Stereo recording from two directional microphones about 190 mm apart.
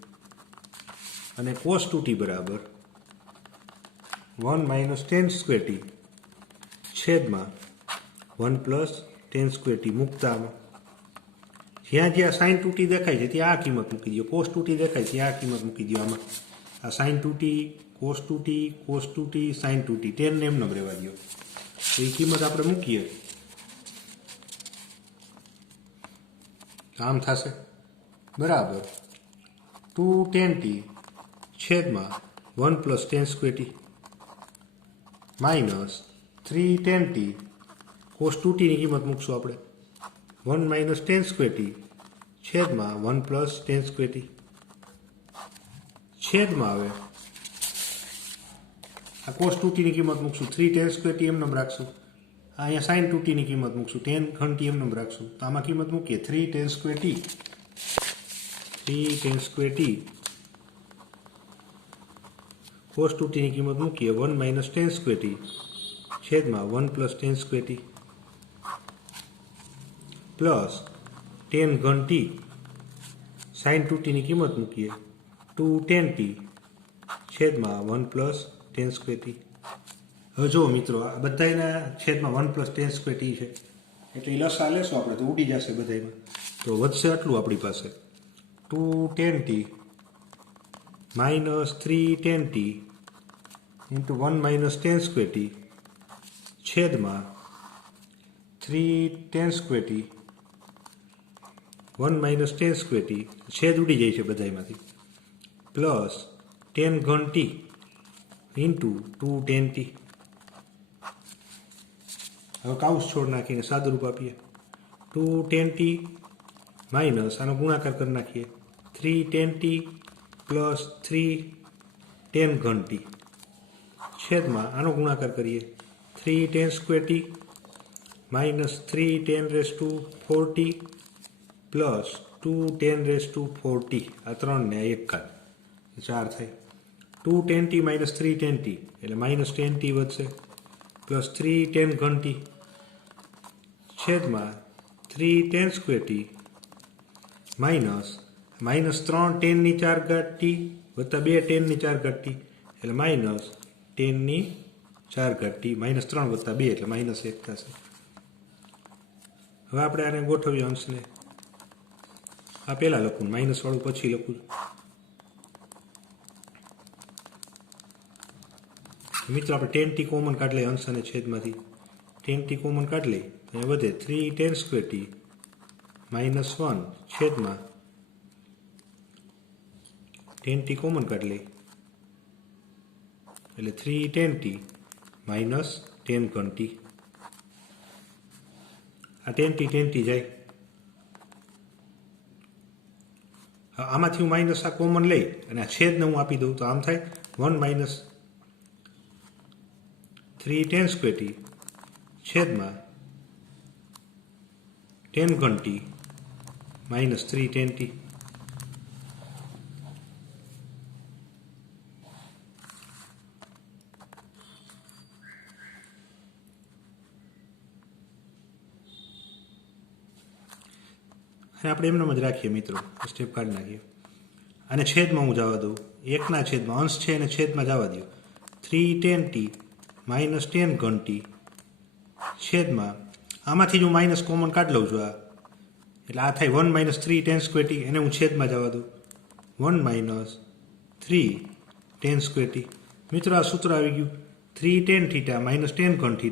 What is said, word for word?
અને cos two T બરાબર one minus ten square T છેદમાં one plus ten square T મૂકતા જ્યાં જ્યાં સાઇન ટુ ટી દેખાય છે ત્યાં આ કિંમત મૂકી દો, કોસ ટુ ટી દેખાય ત્યાં આ કિંમત મૂકી દો. આમાં આ sine two T, cos two T, cos two T, sine two T, ten ને એમને રહેવા દો. તો એ કિંમત આપણે મૂકીએ આમ થશે બરાબર ટુ ટેન ટી છેદમાં one plus ten square T minus three ten T cos two ટીની કિંમત મૂકશું આપણે one minus ten square T છેદમાં one plus ten square T છેદમાં આવે આ કોસ ટુ ટીની કિંમત મૂકશું થ્રી ટેન સ્ક્વેર ટી એમને રાખશું. અહીંયા સાઇન ટુ ટીની કિંમત મૂકશું ટેન ઘન ટી એમને રાખશું. તો આમાં કિંમત મૂકીએ three ten square T three ten square T cos two ટીની કિંમત મૂકીએ one minus ten square T છેદમાં one plus ten square T plus ten ઘન ટી સાઇન ટુ ટીની કિંમત મૂકીએ ટુ ટેન ટી છેદમાં one plus ten square T. હવે જુઓ મિત્રો આ બધાના છેદમાં one plus ten square T છે એટલે એ લસા લેશો આપણે તો ઉડી જશે બધામાં. તો વધશે આટલું આપણી પાસે two ten T minus three ten T into one minus ten square T છેદમાં three ten square T one minus ten square T છેદ ઉડી જાય છે બધામાંથી પ્લસ ટેન ઘન T into two ten T. હવે કાઉસ છોડ નાખીને સાદુરૂપ આપીએ ટુ ટેન ટી માઇનસ આનો ગુણાકાર કરી નાખીએ three ten T plus three ten ઘન ટી છેદમાં આનો ગુણાકાર કરીએ three ten square T minus three ten raise to forty plus two ten raise to forty આ ત્રણ ને એક કાઢ ચાર થાય two ten T minus three ten T એટલે માઇનસ ટેન ટી વધશે પ્લસ થ્રી ટેન ઘન ટી છેદમાં three ten square T minus minus ત્રણ ટેનની ચાર ઘાત ટી વત્તા બે ટેનની ચાર ઘાત ટી એટલે માઇનસ ટેનની ચાર ઘાત ટી માઇનસ ત્રણ વત્તા બે એટલે માઇનસ એક થશે. હવે આપણે આને ગોઠવીએ અંશને આ પહેલાં લખું માઇનસ વાળું પછી લખું. મિત્રો આપણે ટેન ટી કોમન કાઢી લઈએ અંશ અને છેદમાંથી ટેન ટી કોમન કાઢી લઈએ અને વધે three ten square T minus one છેદમાં ટેન ટી કોમન કાઢી લઈએ એટલે three ten T minus ten ઘન ટી. આ ટેન ટી ટેન ટી જાય આમાંથી હું માઇનસ આ કોમન લઈ અને આ છેદને હું આપી દઉં તો આમ થાય one minus three ten square T છેદમાં ટેન ઘન T minus three ten T. અને આપણે એમનામ જ રાખીએ મિત્રો સ્ટેપ કાઢી નાખીએ અને છેદમાં હું જવા દઉં એકના છેદમાં અંશ છે અને છેદમાં જવા દો three ten T minus ten ઘન ટી છેદમાં આમાંથી જ હું માઇનસ કોમન કાઢી લઉં છું આ એટલે આ થાય one minus three ten square T એને હું છેદમાં જવા દઉં one minus three ten square T. મિત્રો આ સૂત્ર આવી ગયું three ten theta minus ten ઘન ટી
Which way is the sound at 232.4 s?
30° right (ahead or behind).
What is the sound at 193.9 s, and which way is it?
A man's voice, 30° right (ahead or behind).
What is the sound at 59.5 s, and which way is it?
A man's voice, 30° right (ahead or behind).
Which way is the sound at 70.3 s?
35° right (ahead or behind).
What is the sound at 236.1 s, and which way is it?
A man's voice, 30° right (ahead or behind).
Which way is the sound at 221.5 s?
35° right (ahead or behind).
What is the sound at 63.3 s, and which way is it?
A man's voice, 30° right (ahead or behind).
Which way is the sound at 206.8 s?
30° right (ahead or behind).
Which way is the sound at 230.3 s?
30° right (ahead or behind).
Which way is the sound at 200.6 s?
30° right (ahead or behind).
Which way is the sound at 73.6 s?
30° right (ahead or behind).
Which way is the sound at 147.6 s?
30° right (ahead or behind).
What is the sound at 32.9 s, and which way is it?
A man's voice, 30° right (ahead or behind).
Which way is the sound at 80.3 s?
25° right (ahead or behind).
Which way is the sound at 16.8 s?
35° right (ahead or behind).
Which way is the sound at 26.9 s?
30° right (ahead or behind).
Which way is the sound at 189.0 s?
30° right (ahead or behind).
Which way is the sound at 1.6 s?
30° right (ahead or behind).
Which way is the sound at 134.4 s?
35° right (ahead or behind).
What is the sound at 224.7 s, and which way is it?
A man's voice, 35° right (ahead or behind).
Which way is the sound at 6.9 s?
30° right (ahead or behind).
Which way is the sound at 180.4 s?
35° right (ahead or behind).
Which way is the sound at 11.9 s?
35° right (ahead or behind).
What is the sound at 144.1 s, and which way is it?
Speech, 30° right (ahead or behind).